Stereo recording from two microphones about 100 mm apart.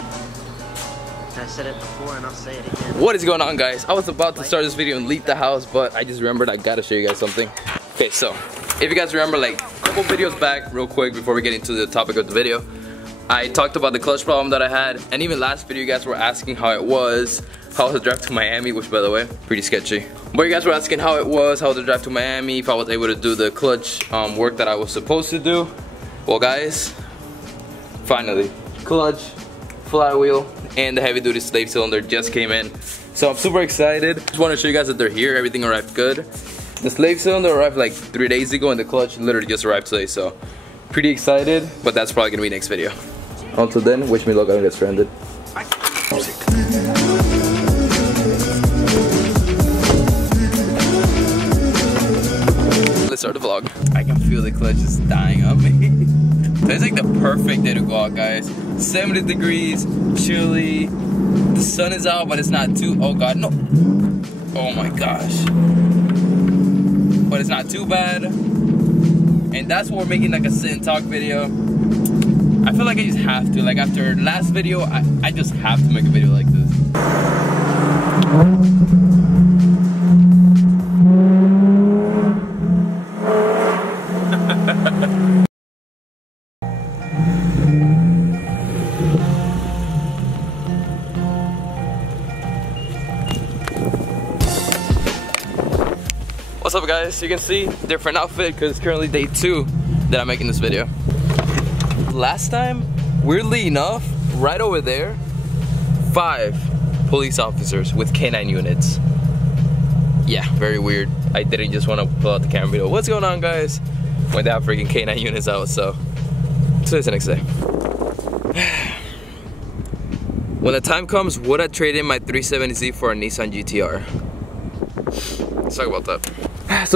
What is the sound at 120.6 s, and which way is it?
Speech, centre (ahead or behind).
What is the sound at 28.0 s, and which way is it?
Speech, 10° left (ahead or behind).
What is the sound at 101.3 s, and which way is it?
Vehicle, 20° right (ahead or behind).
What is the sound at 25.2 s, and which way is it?
Speech, 15° right (ahead or behind).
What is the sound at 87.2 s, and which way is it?
Vehicle, 30° right (ahead or behind).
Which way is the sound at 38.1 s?
5° right (ahead or behind).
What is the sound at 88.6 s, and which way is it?
Vehicle, 15° right (ahead or behind).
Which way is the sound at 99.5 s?
Centre (ahead or behind).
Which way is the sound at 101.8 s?
Centre (ahead or behind).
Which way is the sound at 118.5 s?
10° left (ahead or behind).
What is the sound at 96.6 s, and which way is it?
Speech, centre (ahead or behind).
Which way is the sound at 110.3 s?
Centre (ahead or behind).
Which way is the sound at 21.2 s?
10° right (ahead or behind).